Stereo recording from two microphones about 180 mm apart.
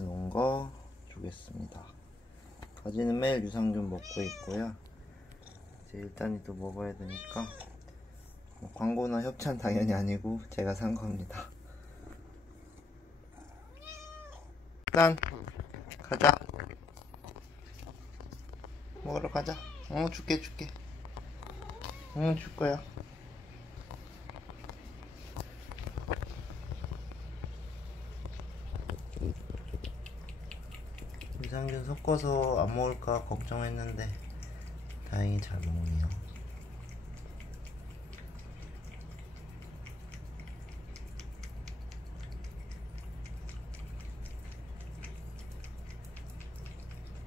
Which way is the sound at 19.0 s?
Centre (ahead or behind).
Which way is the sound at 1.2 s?
25° left (ahead or behind).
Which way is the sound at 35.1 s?
45° left (ahead or behind).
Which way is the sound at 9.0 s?
15° left (ahead or behind).